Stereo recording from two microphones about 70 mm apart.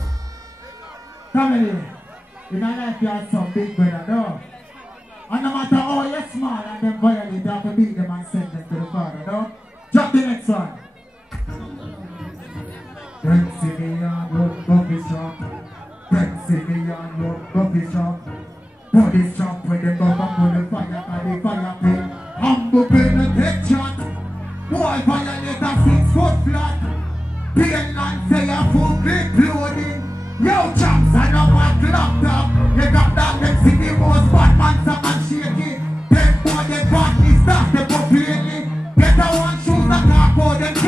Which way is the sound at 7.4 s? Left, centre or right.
Left.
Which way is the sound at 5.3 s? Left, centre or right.
Left.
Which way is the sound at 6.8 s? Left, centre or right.
Left.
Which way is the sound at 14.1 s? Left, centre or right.
Centre.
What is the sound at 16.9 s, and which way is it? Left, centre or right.
Speech, centre.